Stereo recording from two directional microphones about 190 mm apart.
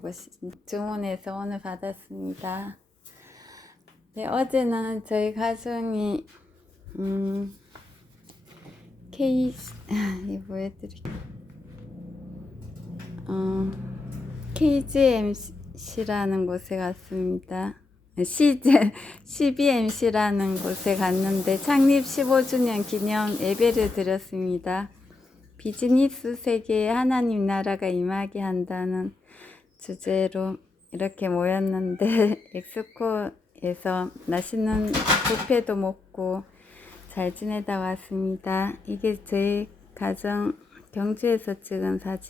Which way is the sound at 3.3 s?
20° right (ahead or behind).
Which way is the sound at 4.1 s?
10° right (ahead or behind).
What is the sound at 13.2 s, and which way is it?
A woman's voice, 5° right (ahead or behind).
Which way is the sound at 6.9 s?
10° right (ahead or behind).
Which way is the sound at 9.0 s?
Centre (ahead or behind).